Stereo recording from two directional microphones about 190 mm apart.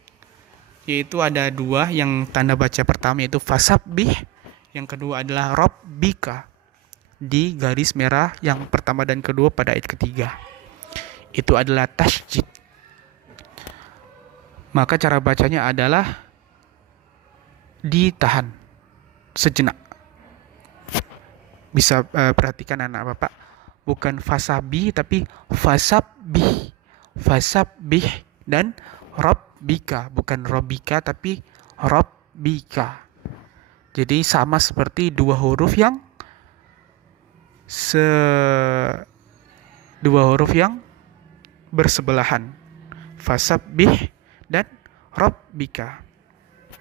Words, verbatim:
yaitu ada dua, yang tanda baca pertama yaitu fasabbih, yang kedua adalah rabbika, di garis merah yang pertama dan kedua pada ayat ketiga. Itu adalah tasydid. Maka cara bacanya adalah ditahan sejenak. Bisa uh, perhatikan anak bapak, bukan fasabbih tapi fasabbih, fasabbih dan rabbika, bukan rabbika tapi rabbika. Jadi sama seperti dua huruf yang se dua huruf yang bersebelahan, fasabbih dan rabbika.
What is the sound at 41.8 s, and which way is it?
Speech, 40° right (ahead or behind).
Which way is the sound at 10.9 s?
40° right (ahead or behind).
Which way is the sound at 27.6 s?
45° right (ahead or behind).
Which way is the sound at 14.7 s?
35° right (ahead or behind).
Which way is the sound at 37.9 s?
35° right (ahead or behind).